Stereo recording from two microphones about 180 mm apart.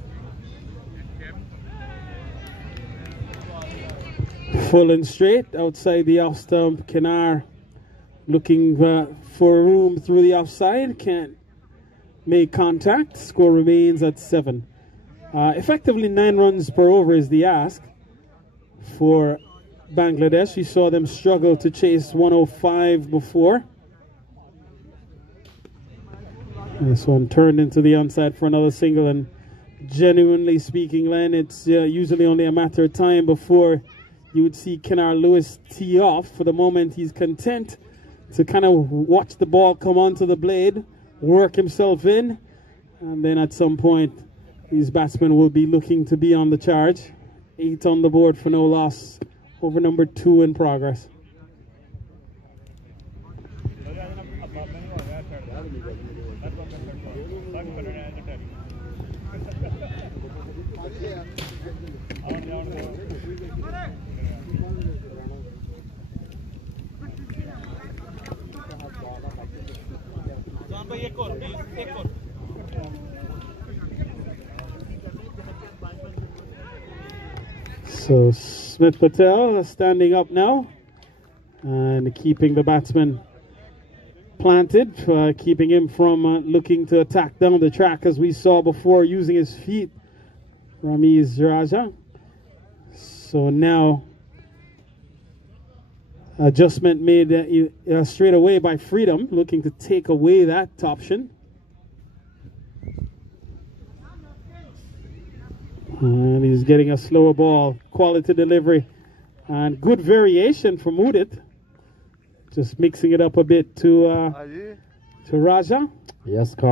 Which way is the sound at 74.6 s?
45° left (ahead or behind).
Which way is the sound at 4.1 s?
50° left (ahead or behind).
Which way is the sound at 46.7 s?
50° left (ahead or behind).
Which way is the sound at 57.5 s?
50° right (ahead or behind).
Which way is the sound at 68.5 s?
45° left (ahead or behind).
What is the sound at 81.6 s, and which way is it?
Speech, 50° left (ahead or behind).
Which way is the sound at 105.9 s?
50° left (ahead or behind).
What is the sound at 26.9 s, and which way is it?
Speech, 50° left (ahead or behind).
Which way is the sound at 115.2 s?
50° left (ahead or behind).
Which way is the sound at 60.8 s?
60° left (ahead or behind).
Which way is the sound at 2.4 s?
20° left (ahead or behind).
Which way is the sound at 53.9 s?
55° right (ahead or behind).